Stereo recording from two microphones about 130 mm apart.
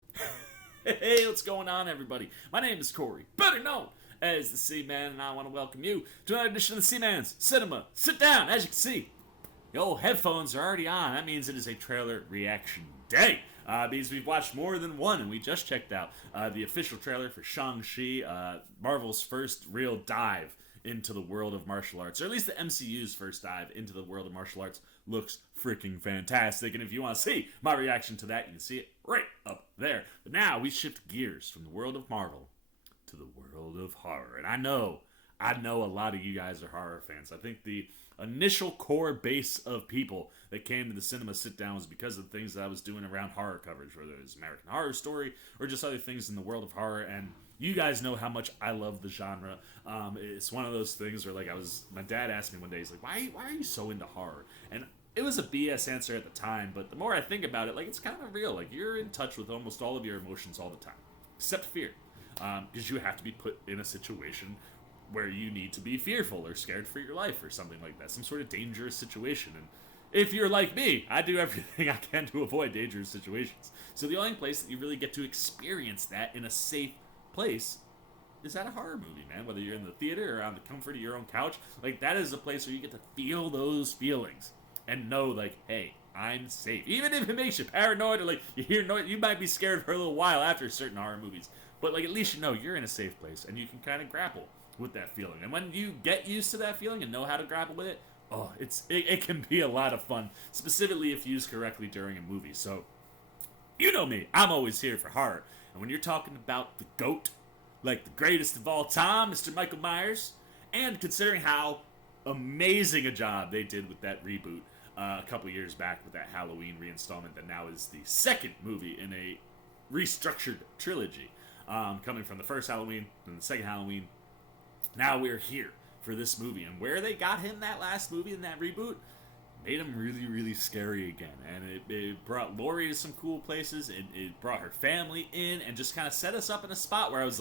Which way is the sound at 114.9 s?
15° right (ahead or behind).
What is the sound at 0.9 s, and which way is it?
Speech, 20° right (ahead or behind).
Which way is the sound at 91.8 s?
15° right (ahead or behind).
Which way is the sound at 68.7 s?
20° right (ahead or behind).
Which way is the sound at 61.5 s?
20° right (ahead or behind).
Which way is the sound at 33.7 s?
20° right (ahead or behind).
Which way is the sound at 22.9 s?
20° right (ahead or behind).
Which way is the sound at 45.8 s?
20° right (ahead or behind).